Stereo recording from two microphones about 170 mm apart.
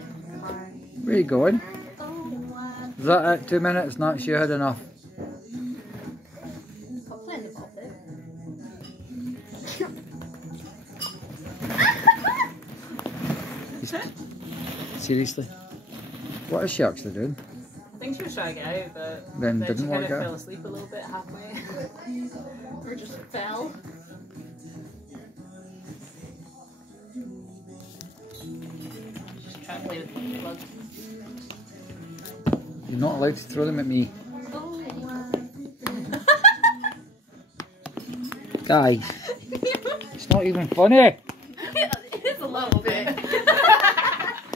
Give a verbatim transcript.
Where are you going? Is that it? Two minutes? Not sure had enough. Complain about it. Seriously? What is she actually doing? I think she was trying to get out, but then, then didn't she kind of fell asleep a little bit halfway. Or just fell. Just trying to play with the plug. You're not allowed to throw them at me. Oh. Guys, it's not even funny. It is a little bit.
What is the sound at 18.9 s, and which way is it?
Speech, 15° left (ahead or behind).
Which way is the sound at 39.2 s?
20° left (ahead or behind).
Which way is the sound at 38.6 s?
25° left (ahead or behind).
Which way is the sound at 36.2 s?
40° left (ahead or behind).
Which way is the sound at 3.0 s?
10° left (ahead or behind).